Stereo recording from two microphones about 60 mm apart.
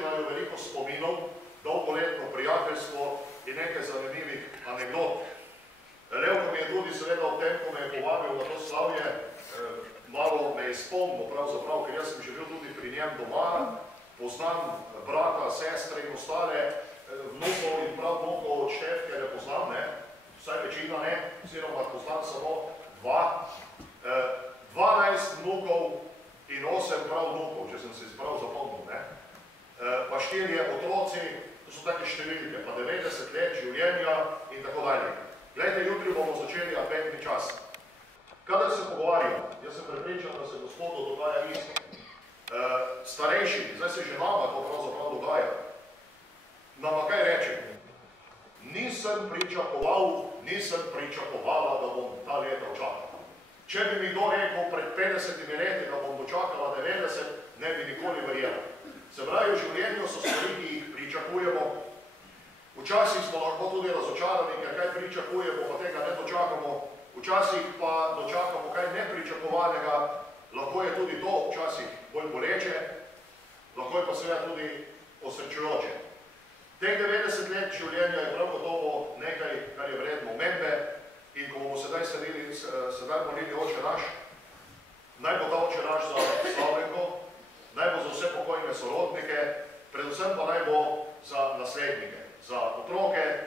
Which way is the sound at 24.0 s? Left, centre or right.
Centre.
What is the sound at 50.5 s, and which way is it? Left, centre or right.
A man's voice, centre.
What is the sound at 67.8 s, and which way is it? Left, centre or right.
A man's voice, centre.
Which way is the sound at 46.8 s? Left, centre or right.
Centre.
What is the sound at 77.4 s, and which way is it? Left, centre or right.
Speech, centre.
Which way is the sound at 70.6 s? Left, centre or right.
Centre.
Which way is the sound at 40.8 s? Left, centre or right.
Centre.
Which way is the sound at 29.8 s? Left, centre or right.
Centre.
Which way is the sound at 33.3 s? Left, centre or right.
Centre.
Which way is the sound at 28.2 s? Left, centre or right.
Right.